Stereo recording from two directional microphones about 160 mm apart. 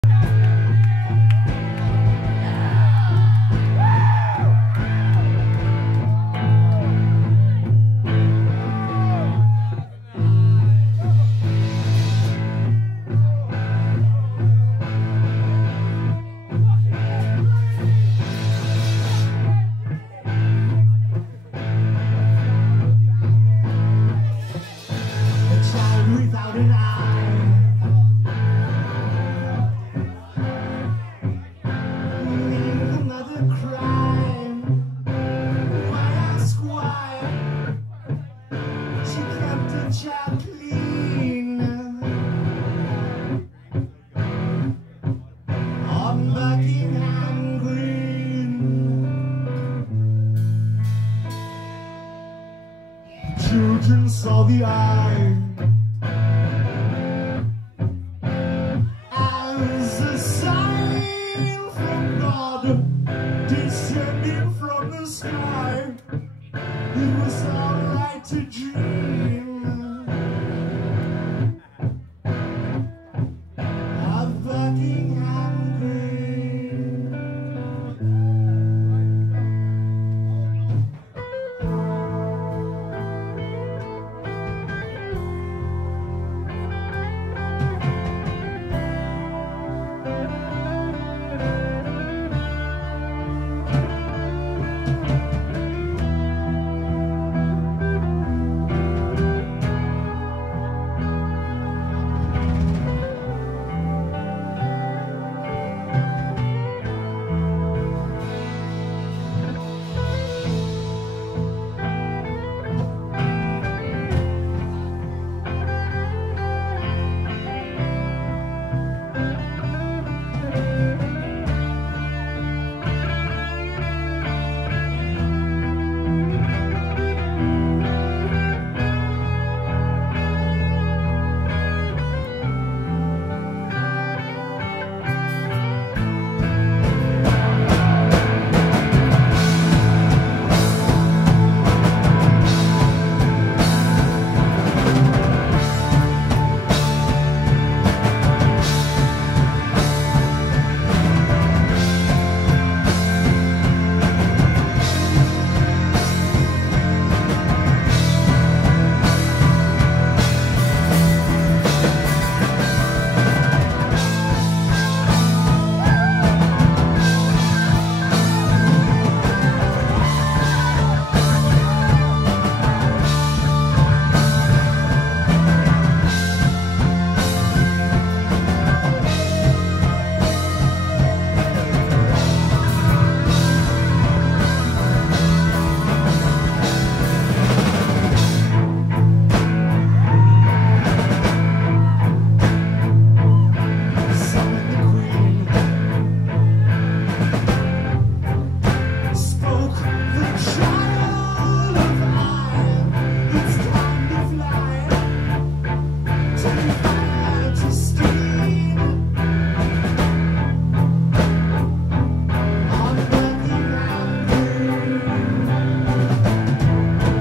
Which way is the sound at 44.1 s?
20° left (ahead or behind).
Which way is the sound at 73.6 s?
20° left (ahead or behind).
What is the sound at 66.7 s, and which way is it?
Music, 20° left (ahead or behind).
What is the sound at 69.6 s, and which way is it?
Music, 20° left (ahead or behind).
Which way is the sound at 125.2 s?
20° left (ahead or behind).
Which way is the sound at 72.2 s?
20° left (ahead or behind).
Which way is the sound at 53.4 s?
20° left (ahead or behind).